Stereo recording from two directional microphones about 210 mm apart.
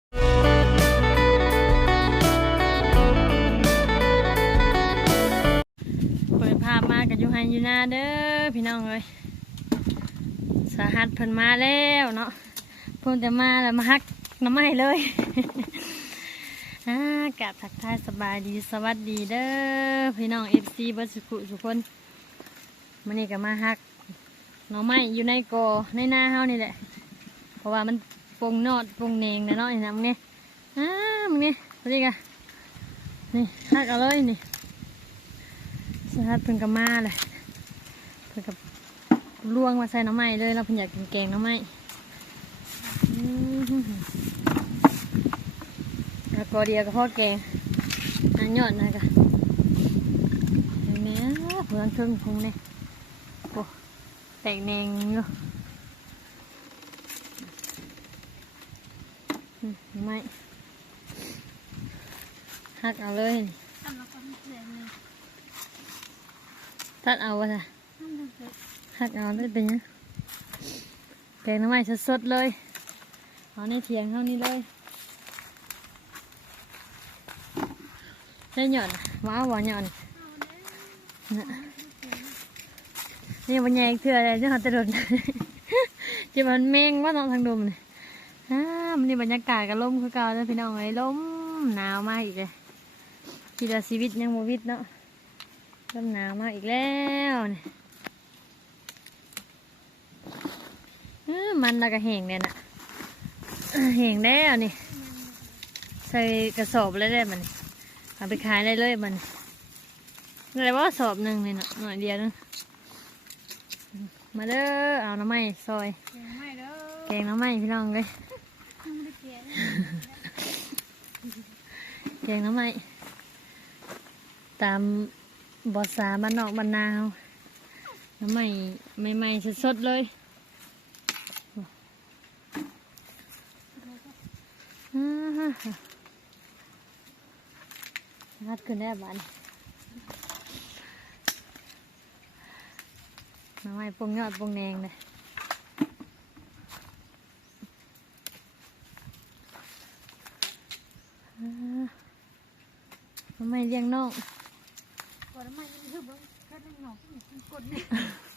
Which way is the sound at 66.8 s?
20° right (ahead or behind).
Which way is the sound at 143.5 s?
10° right (ahead or behind).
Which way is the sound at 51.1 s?
20° right (ahead or behind).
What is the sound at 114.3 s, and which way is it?
Speech, 10° right (ahead or behind).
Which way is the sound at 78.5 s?
20° right (ahead or behind).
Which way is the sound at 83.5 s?
10° right (ahead or behind).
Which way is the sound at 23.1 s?
10° right (ahead or behind).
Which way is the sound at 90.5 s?
10° right (ahead or behind).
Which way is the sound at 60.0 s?
15° right (ahead or behind).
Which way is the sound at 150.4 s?
5° right (ahead or behind).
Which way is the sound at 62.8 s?
20° right (ahead or behind).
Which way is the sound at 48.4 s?
20° right (ahead or behind).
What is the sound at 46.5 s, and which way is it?
Speech, 10° right (ahead or behind).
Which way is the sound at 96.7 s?
Centre (ahead or behind).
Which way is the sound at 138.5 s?
15° right (ahead or behind).